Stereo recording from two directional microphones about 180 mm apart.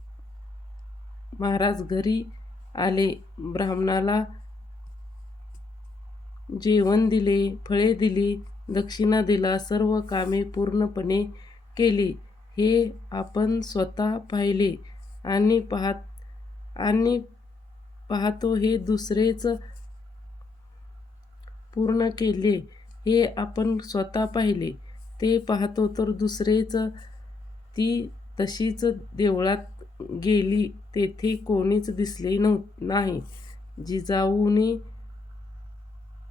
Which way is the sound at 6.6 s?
20° left (ahead or behind).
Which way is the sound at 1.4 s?
20° left (ahead or behind).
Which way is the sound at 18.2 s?
20° left (ahead or behind).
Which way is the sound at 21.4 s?
25° left (ahead or behind).